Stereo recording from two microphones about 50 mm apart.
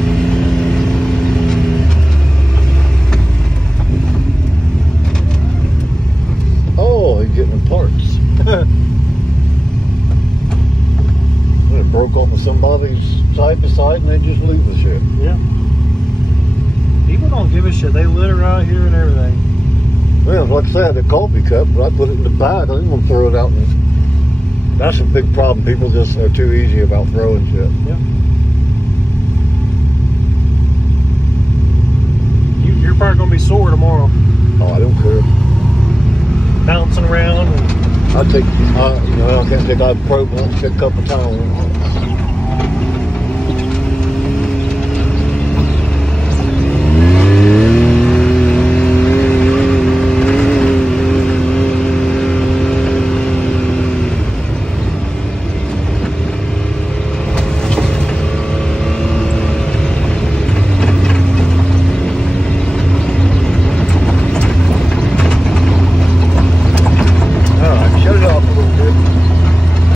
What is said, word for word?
Oh, he's getting parts. It broke on somebody's side by side and they just leave the shit. Yeah. People don't give a shit. They litter out here and everything. Well, like I said, the coffee cup, but I put it in the bag. I didn't want to throw it out. And that's a big problem. People just are too easy about throwing shit. Yeah. You, you're probably going to be sore tomorrow. Oh, I don't care. Bouncing around. And I take, uh, you know, I can't take ibuprofen. I take a couple times.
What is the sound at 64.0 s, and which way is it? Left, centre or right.
Vehicle, centre.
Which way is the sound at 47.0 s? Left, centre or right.
Centre.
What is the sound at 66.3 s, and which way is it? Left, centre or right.
Vehicle, centre.